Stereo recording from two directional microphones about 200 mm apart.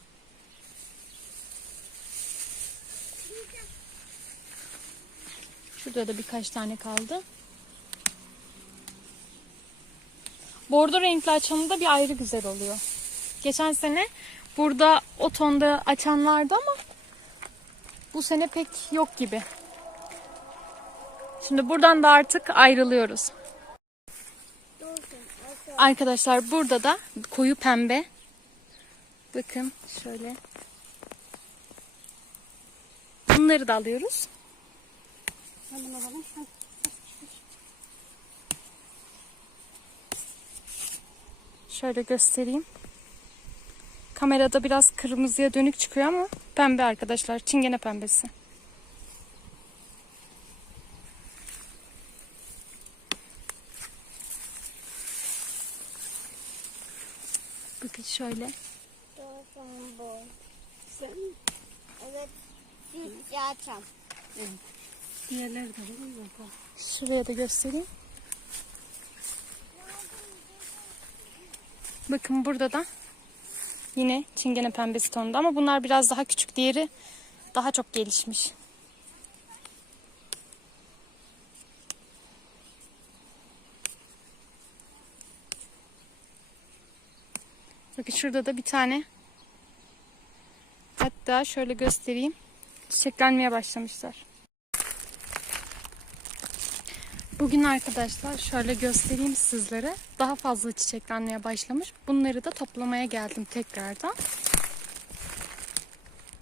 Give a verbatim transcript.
Şurada da birkaç tane kaldı. Bordo renkli açanı da bir ayrı güzel oluyor. Geçen sene burada o tonda açan vardı ama bu sene pek yok gibi. Şimdi buradan da artık ayrılıyoruz. Arkadaşlar burada da koyu pembe. Bakın şöyle. Bunları da alıyoruz. Şöyle göstereyim. Kamerada biraz kırmızıya dönük çıkıyor ama pembe arkadaşlar. Çingene pembesi. Bakın şöyle. Evet. Açam. Evet. Diğerleri de var. Şuraya da göstereyim. Bakın burada da yine çingene pembesi tonunda ama bunlar biraz daha küçük. Diğeri daha çok gelişmiş. Bakın şurada da bir tane. Hatta şöyle göstereyim. Çiçeklenmeye başlamışlar. Bugün arkadaşlar şöyle göstereyim sizlere. Daha fazla çiçeklenmeye başlamış. Bunları da toplamaya geldim tekrardan.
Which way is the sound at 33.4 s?
10° left (ahead or behind).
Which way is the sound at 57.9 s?
Centre (ahead or behind).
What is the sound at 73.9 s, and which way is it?
Speech, 10° right (ahead or behind).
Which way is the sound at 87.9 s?
5° right (ahead or behind).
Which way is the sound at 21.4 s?
10° right (ahead or behind).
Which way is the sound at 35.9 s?
15° right (ahead or behind).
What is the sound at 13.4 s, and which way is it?
Speech, centre (ahead or behind).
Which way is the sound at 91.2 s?
5° left (ahead or behind).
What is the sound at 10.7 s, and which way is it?
Speech, 5° left (ahead or behind).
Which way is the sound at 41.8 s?
10° right (ahead or behind).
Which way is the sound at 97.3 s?
Centre (ahead or behind).